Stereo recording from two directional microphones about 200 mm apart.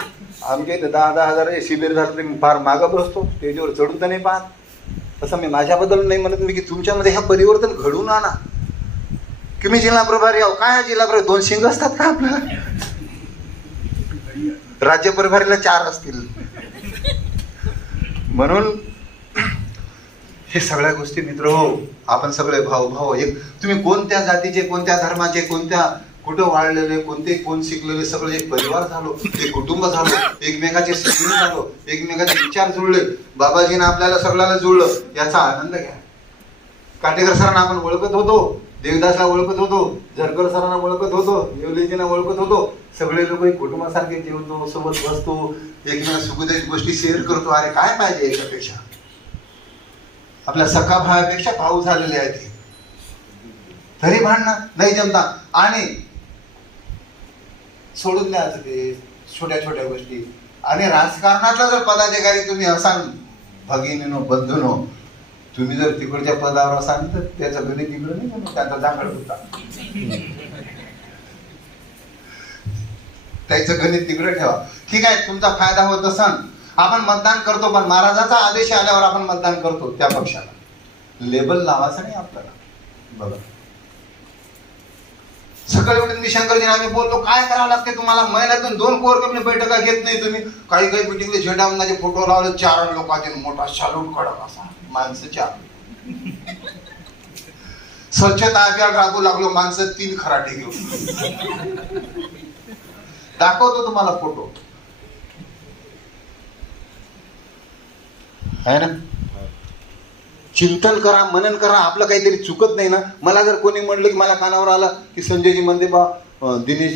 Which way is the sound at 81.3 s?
20° left (ahead or behind).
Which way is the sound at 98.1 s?
20° left (ahead or behind).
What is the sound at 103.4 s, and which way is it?
A man's voice, 20° left (ahead or behind).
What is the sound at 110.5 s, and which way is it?
A man's voice, 30° left (ahead or behind).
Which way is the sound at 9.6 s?
10° left (ahead or behind).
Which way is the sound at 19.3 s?
10° left (ahead or behind).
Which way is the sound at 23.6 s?
Centre (ahead or behind).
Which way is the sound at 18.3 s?
10° left (ahead or behind).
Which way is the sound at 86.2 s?
20° left (ahead or behind).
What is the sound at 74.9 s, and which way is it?
A man's voice, 20° left (ahead or behind).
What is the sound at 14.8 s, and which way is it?
A man's voice, 10° left (ahead or behind).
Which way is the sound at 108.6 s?
25° left (ahead or behind).